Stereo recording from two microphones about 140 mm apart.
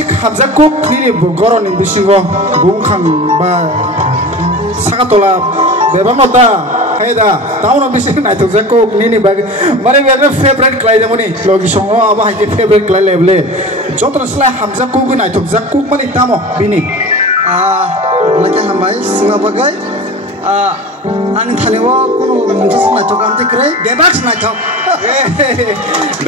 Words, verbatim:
Hamzakuk nini goron ni bisingo bungkang ba sakatola beba mota kaida tahu nabi sih naik tu zakuk nini bagi mari bega favorite klay jamuni logi songo apa hanya favorite klay level jodoh selah hamzakuk naik tu zakuk mani tamo bini ah lagi hambai singa bagai ah ani thani wo kuno muntas naik tu kanti kere debaks naik tu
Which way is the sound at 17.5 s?
55° right (ahead or behind).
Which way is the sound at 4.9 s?
45° right (ahead or behind).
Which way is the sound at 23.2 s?
45° right (ahead or behind).